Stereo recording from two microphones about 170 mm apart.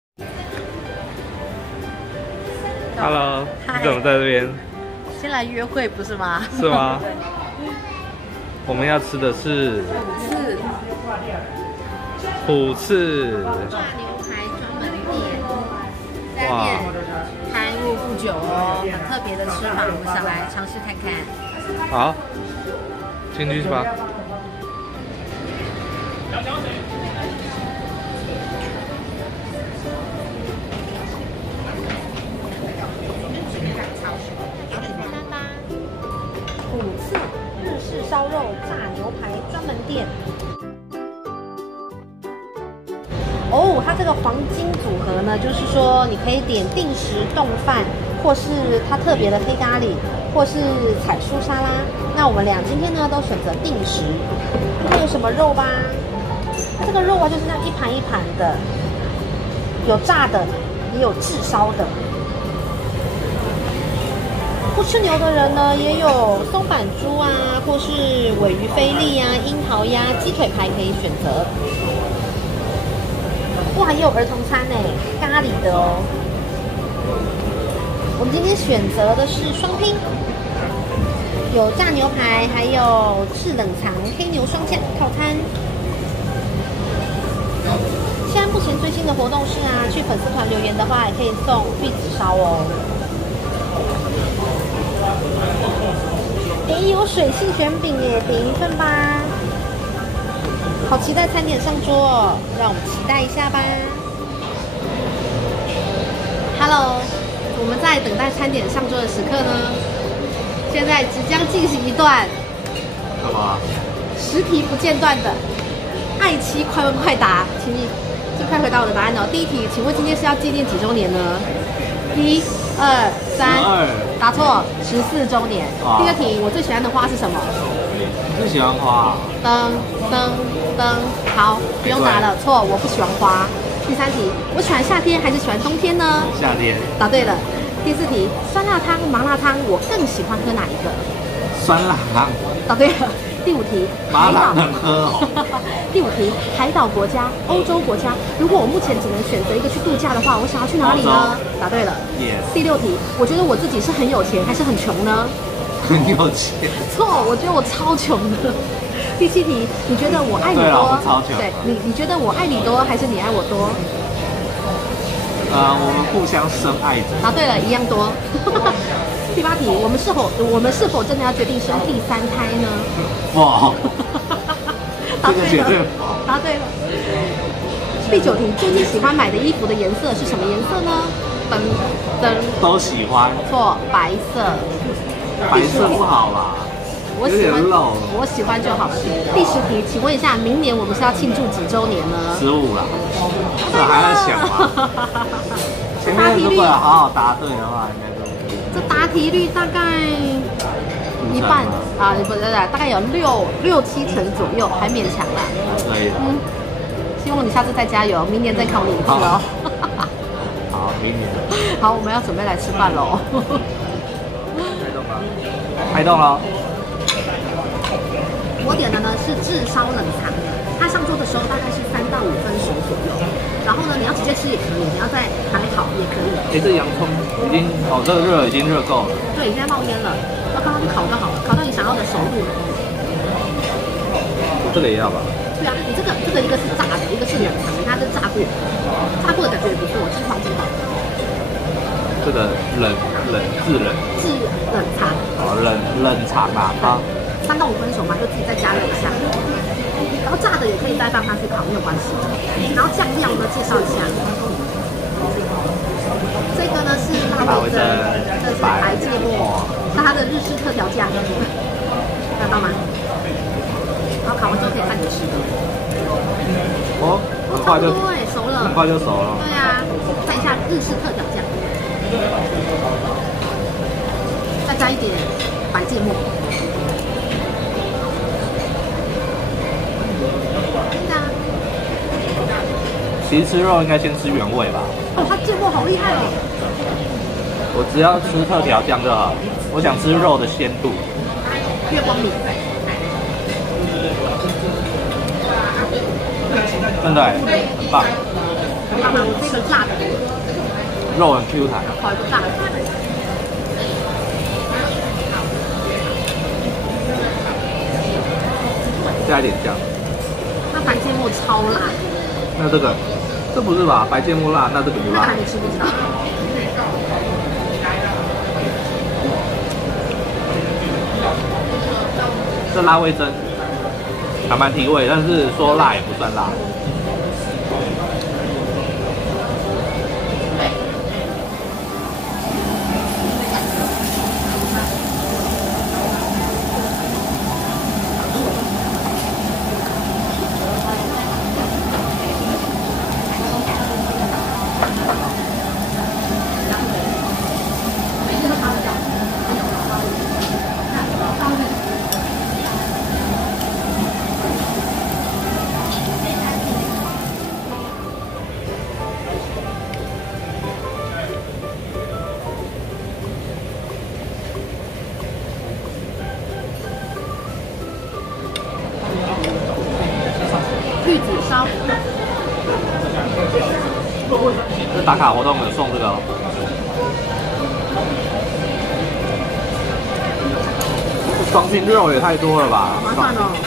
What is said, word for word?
Hello， 你怎么在这边？先来约会不是吗？是吗？我们要吃的是虎翅。炸牛排专门店，在店开幕不久哦，很特别的吃法，我们想来尝试看看。好，进去吧。虎翅日式烧肉炸牛排专门店。哦，它这个黄金组合呢，就是说你可以点定时冻饭，或是它特别的黑咖喱，或是彩蔬沙拉。那我们俩今天呢都选择定时。看看有什么肉吧。它这个肉啊就是这样一盘一盘的，有炸的，也有炙烧的。不吃牛的人呢，也有松板猪啊，或是鲔鱼菲力啊、樱桃鸭、鸡腿排可以选择。哇，也有儿童餐呢，咖喱的哦。我们今天选择的是双拼，有炸牛排，还有炙冷藏黑牛双价套餐。现在目前最新的活动是啊，去粉丝团留言的话，也可以送玉子烧哦。哎，有水性卷饼耶，点一份吧。好期待餐点上桌哦，让我们期待一下吧。Hello， 我们在等待餐点上桌的时刻呢，现在即将进行一段干嘛？实题不间断的爱妻快问快答，请你尽快回答我的答案哦。第一题，请问今天是要纪念几周年呢？一、二、三，答错，十四周年。第二题，我最喜欢的花是什么？最喜欢花。灯灯灯，好，不用答了，错，我不喜欢花。第三题，我喜欢夏天还是喜欢冬天呢？夏天。答对了。第四题，酸辣汤、麻辣汤，我更喜欢喝哪一个？酸辣汤。答对了。第五题，麻辣能喝哦。第五题，海岛国家、欧洲国家，如果我目前只能选择一个去度假的话，我想要去哪里呢？答对了。Yes。第六题，我觉得我自己是很有钱还是很穷呢？很有钱。错，我觉得我超穷的。第七题，你觉得我爱你多？我超穷。对你，你觉得我爱你多还是你爱我多？呃，我们互相深爱着。答对了，一样多。第八题，我们是否我们是否真的要决定生第三胎呢？哇，这个绝对答对了。第九题，最近喜欢买的衣服的颜色是什么颜色呢？灯灯都喜欢。错，白色。白色不好啦，我喜欢我喜欢就好了。第十题，请问一下，明年我们是要庆祝几周年呢？十五啦，这还要想吗？前面如果好好答对的话，应该。 这答题率大概一半啊，不对对，大概有六六七成左右，还勉强啦。可以。嗯，希望你下次再加油，明年再考你一次哦。好，明年。好，我们要准备来吃饭喽。开动了，开动了。我点的呢是炙烧冷藏的，它上桌的时候大概是三到五分熟左右。然后呢，你要直接吃也可以，你要再还没烤也可以。哎，这洋葱已经哦，这个热已经热够了。对，已经在冒烟了。那刚刚烤就好了，烤到你想要的熟度。这个也要吧？对啊，你这个这个一个是炸的，一个是冷藏的，它是炸过，炸过的感觉也不错，金黄金黄。这个冷冷制冷制冷藏。哦，冷冷藏啊，啊。三到五分熟嘛，就自己再加热一下。然后炸的也可以再放下去烤，没有关系。然后酱料呢，介绍一下。这个呢是辣味噌，这是白芥末，是它的日式特调酱，看到吗？然后烤完之后可以拌着吃。哦，很快就对，熟了，很快就熟了。对啊，蘸一下日式特调酱，再加一点白芥末。其实吃肉应该先吃原味吧。哦，它芥末好厉害哦！我只要吃特调酱就好，我想吃肉的鲜度。月光米。真的，很棒。很棒吗？这个辣的。肉很 Q 弹。烤一个辣的。加一点酱。它白芥末超辣。那这个。这不是吧？白芥末辣，那这个不辣。那还没吃不知道。这辣味噌还蛮提味，但是说辣也不算辣。玉子烧，这打卡活动有送这个哦。双拼肉也太多了吧？麻烦哦。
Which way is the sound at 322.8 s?
10° right (ahead or behind).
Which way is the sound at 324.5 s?
10° right (ahead or behind).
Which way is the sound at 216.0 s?
15° right (ahead or behind).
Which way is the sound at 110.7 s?
Centre (ahead or behind).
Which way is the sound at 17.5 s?
5° left (ahead or behind).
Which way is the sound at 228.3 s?
10° right (ahead or behind).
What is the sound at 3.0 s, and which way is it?
A man's voice, 10° left (ahead or behind).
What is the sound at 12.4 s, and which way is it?
A man's voice, 5° left (ahead or behind).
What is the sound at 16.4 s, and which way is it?
A man's voice, centre (ahead or behind).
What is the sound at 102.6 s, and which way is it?
Speech, 55° right (ahead or behind).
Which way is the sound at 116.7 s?
Centre (ahead or behind).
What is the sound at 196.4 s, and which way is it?
Speech, 20° right (ahead or behind).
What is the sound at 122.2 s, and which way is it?
A woman's voice, 5° left (ahead or behind).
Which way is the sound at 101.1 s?
35° right (ahead or behind).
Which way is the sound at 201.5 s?
5° left (ahead or behind).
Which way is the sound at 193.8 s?
20° right (ahead or behind).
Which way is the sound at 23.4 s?
Centre (ahead or behind).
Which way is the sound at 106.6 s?
Centre (ahead or behind).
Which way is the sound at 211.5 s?
5° left (ahead or behind).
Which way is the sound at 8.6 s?
5° left (ahead or behind).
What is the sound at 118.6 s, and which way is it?
A woman's voice, centre (ahead or behind).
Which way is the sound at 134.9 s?
5° left (ahead or behind).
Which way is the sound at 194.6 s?
5° left (ahead or behind).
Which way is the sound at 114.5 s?
Centre (ahead or behind).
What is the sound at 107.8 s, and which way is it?
A woman's voice, centre (ahead or behind).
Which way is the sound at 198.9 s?
5° left (ahead or behind).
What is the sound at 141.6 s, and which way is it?
Speech, 25° right (ahead or behind).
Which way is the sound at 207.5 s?
5° left (ahead or behind).